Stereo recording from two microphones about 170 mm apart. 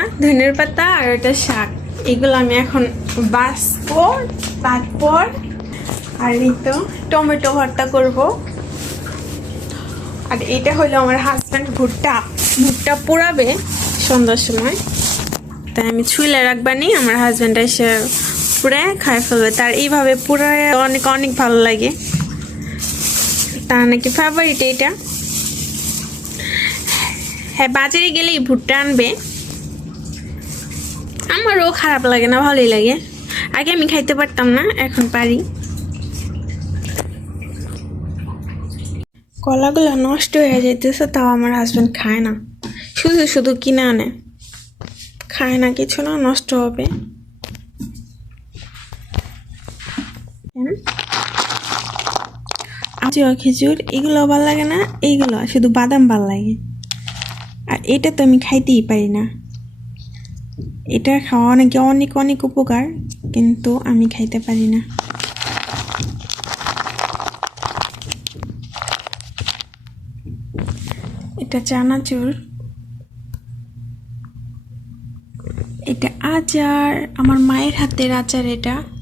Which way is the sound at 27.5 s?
10° right (ahead or behind).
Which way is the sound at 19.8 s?
5° right (ahead or behind).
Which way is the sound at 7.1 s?
5° left (ahead or behind).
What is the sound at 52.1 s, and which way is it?
Speech, 20° right (ahead or behind).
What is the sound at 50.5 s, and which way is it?
Shuffling cards, centre (ahead or behind).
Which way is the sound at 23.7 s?
15° right (ahead or behind).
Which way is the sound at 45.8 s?
15° right (ahead or behind).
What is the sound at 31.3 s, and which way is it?
Speech, centre (ahead or behind).